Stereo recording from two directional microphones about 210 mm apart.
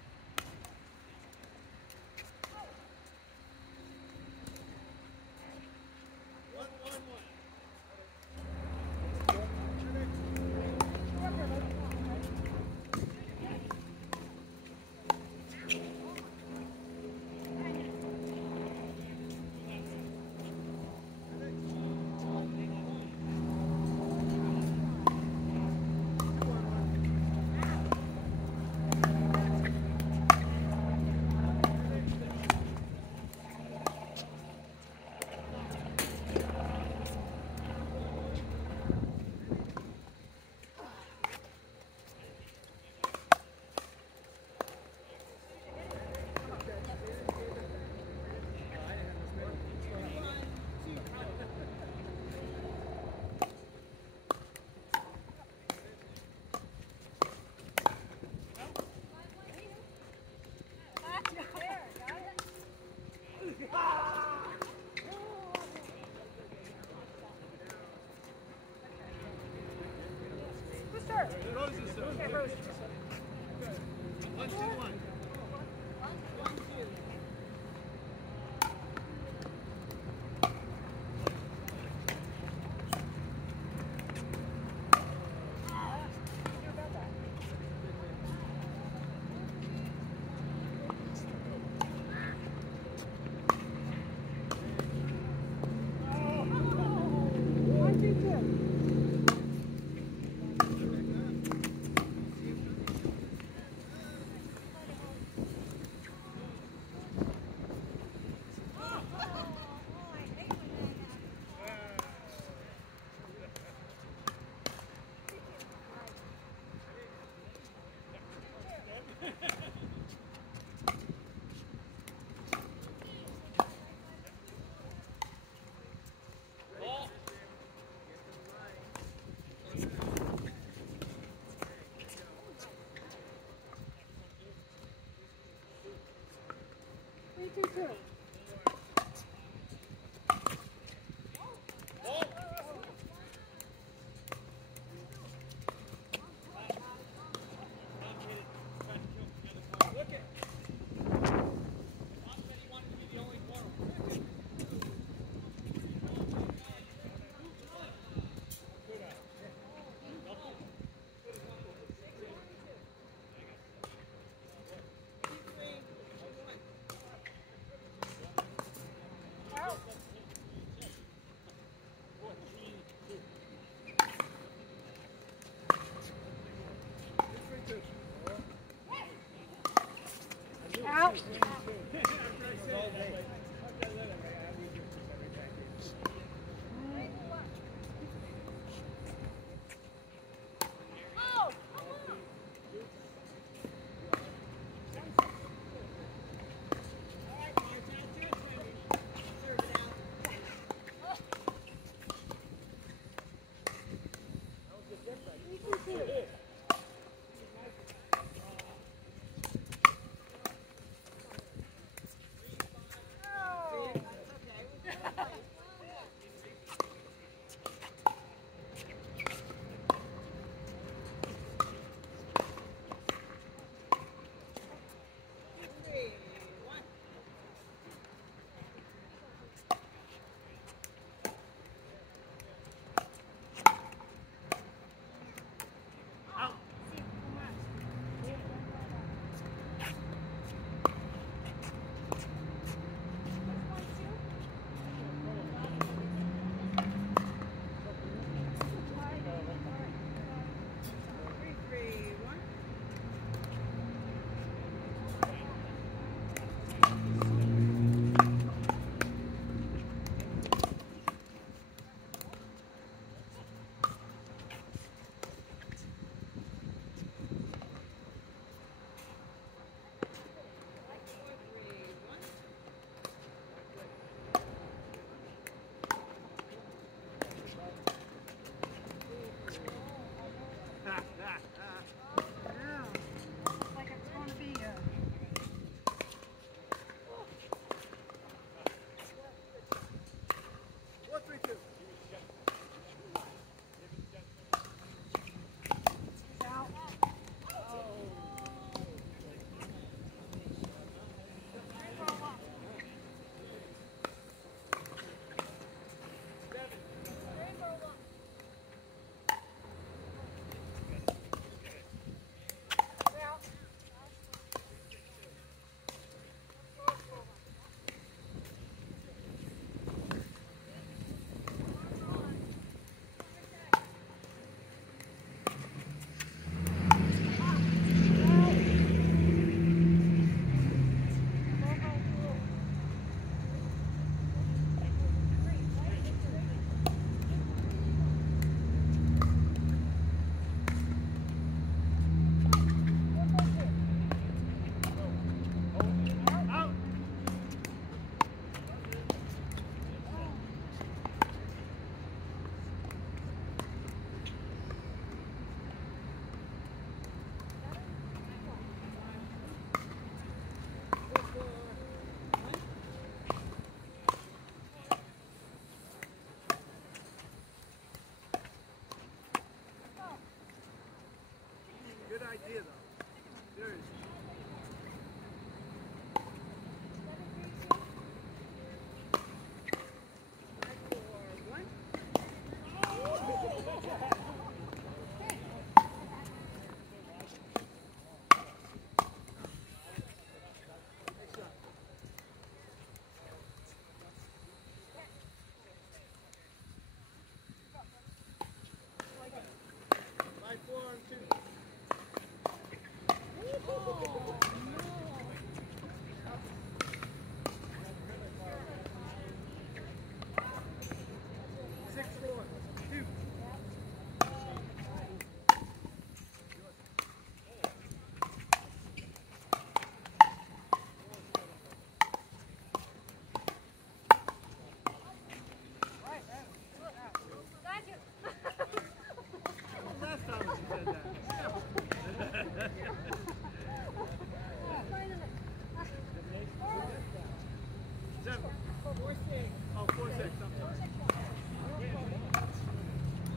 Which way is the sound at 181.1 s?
10° right (ahead or behind).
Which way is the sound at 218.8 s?
Centre (ahead or behind).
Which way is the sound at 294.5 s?
15° right (ahead or behind).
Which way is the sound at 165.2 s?
Centre (ahead or behind).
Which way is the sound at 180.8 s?
5° left (ahead or behind).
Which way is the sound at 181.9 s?
20° right (ahead or behind).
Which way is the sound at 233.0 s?
10° right (ahead or behind).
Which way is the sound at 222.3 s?
10° right (ahead or behind).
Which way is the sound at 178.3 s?
Centre (ahead or behind).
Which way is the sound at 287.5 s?
20° right (ahead or behind).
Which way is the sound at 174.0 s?
25° left (ahead or behind).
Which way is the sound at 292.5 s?
25° right (ahead or behind).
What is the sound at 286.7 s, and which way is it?
Chop, 10° right (ahead or behind).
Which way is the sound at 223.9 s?
25° right (ahead or behind).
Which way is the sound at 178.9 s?
25° right (ahead or behind).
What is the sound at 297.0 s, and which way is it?
Chop, 25° right (ahead or behind).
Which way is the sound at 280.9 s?
10° right (ahead or behind).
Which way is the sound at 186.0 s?
15° right (ahead or behind).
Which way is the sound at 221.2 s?
25° right (ahead or behind).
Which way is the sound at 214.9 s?
5° left (ahead or behind).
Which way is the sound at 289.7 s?
25° right (ahead or behind).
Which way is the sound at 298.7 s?
20° right (ahead or behind).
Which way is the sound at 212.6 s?
10° right (ahead or behind).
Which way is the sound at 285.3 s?
10° right (ahead or behind).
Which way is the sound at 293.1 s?
25° right (ahead or behind).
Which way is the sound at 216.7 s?
Centre (ahead or behind).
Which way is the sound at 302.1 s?
15° right (ahead or behind).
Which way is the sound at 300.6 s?
Centre (ahead or behind).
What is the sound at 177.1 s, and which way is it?
Chopping, 25° right (ahead or behind).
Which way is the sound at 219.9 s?
20° right (ahead or behind).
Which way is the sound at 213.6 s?
15° right (ahead or behind).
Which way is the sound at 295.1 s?
25° right (ahead or behind).